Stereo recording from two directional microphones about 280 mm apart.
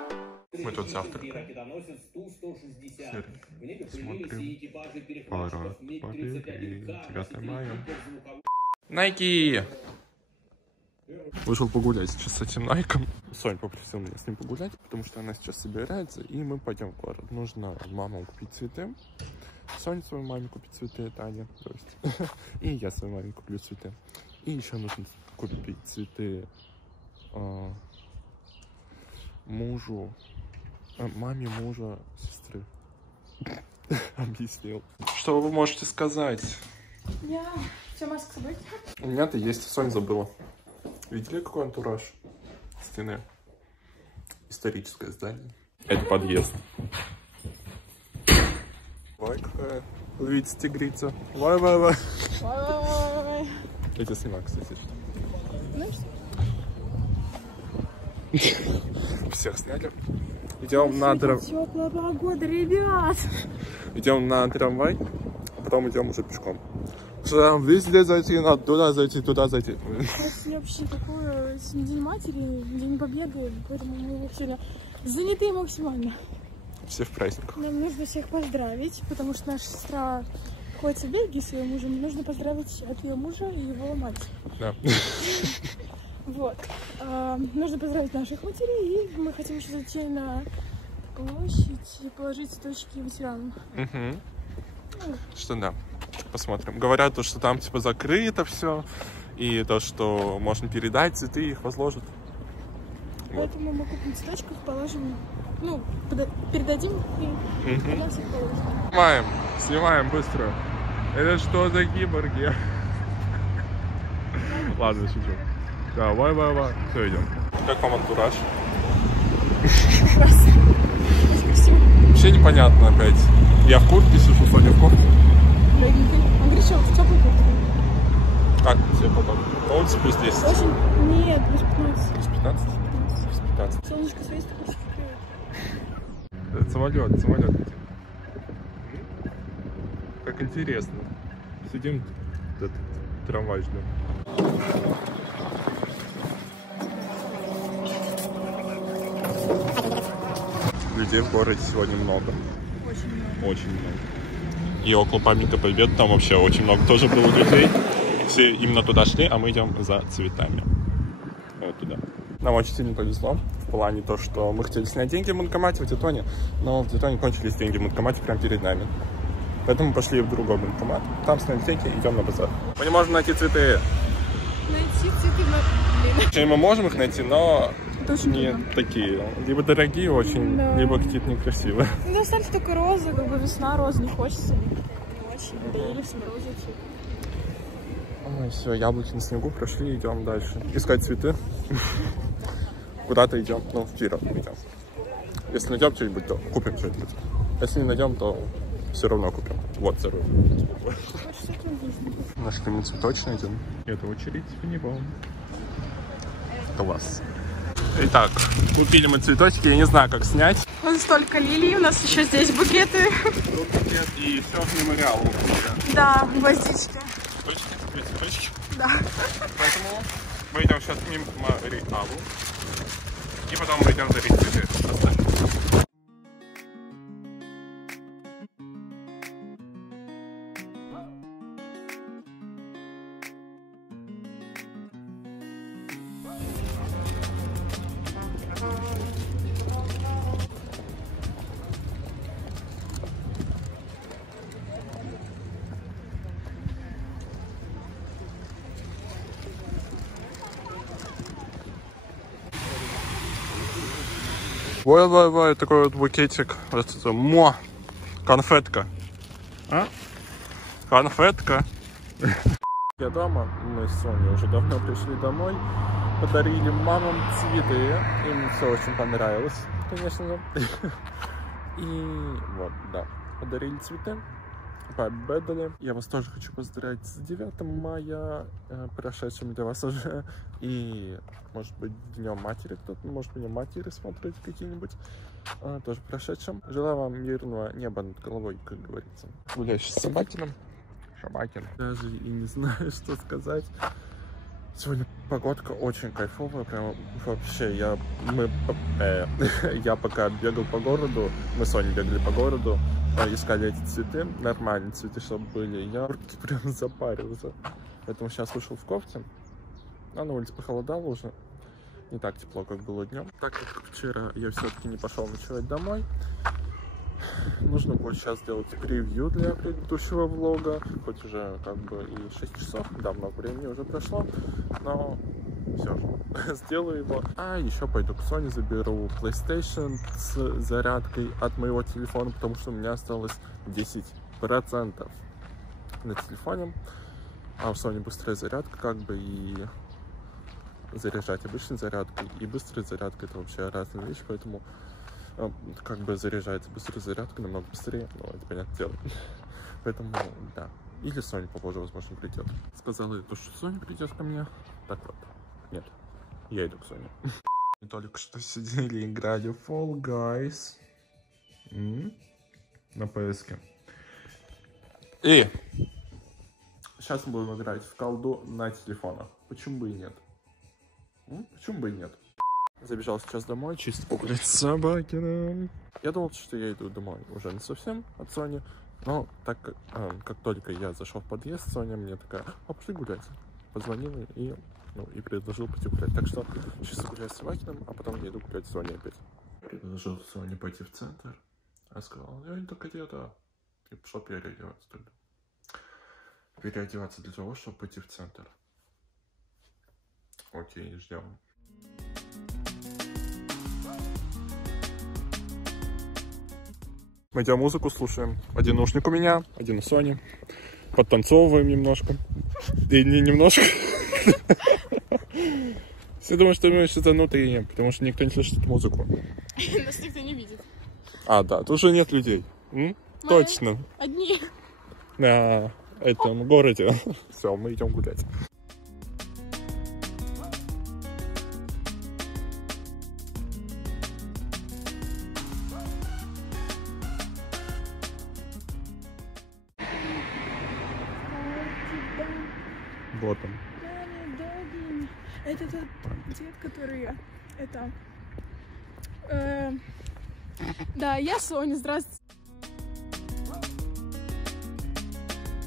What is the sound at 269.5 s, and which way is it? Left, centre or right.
Speech, centre.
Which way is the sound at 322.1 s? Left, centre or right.
Centre.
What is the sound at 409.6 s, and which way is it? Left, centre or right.
Speech, right.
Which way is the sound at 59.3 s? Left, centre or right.
Centre.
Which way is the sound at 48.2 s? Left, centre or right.
Centre.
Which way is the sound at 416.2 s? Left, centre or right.
Right.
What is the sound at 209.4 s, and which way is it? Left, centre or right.
Speech, centre.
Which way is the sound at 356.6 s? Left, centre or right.
Centre.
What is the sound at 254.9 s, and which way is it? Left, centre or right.
Speech, centre.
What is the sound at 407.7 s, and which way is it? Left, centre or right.
Speech, centre.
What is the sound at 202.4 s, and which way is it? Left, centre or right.
Speech, centre.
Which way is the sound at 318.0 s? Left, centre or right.
Centre.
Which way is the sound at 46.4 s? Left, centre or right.
Centre.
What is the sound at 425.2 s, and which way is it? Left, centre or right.
Speech, right.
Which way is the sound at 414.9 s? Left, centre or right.
Right.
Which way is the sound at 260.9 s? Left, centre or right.
Centre.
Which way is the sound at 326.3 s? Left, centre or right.
Centre.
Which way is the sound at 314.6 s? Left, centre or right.
Centre.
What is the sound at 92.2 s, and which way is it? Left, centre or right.
A woman's voice, centre.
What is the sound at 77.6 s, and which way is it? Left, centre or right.
A woman's voice, right.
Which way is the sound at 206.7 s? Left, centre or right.
Centre.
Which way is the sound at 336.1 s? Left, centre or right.
Centre.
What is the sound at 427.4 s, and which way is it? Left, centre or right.
Speech, centre.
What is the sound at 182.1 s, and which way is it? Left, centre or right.
Speech, right.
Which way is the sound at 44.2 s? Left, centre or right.
Centre.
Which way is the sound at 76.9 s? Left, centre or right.
Centre.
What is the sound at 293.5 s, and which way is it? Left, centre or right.
Speech, centre.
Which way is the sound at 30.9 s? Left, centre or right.
Centre.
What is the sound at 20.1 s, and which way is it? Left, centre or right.
Speech, centre.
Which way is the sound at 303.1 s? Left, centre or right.
Centre.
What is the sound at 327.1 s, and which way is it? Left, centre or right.
Speech, centre.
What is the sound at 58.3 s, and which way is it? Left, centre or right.
Speech, right.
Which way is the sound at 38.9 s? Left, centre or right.
Centre.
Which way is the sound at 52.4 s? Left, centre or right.
Centre.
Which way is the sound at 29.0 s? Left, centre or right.
Centre.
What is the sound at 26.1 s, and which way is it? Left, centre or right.
Speech, centre.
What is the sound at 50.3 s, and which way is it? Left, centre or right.
Speech, centre.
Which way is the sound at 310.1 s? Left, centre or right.
Centre.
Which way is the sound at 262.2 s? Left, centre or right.
Centre.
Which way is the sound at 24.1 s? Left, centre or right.
Centre.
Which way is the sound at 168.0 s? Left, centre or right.
Centre.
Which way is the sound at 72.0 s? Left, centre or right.
Centre.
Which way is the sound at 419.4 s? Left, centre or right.
Left.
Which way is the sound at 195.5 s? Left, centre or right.
Centre.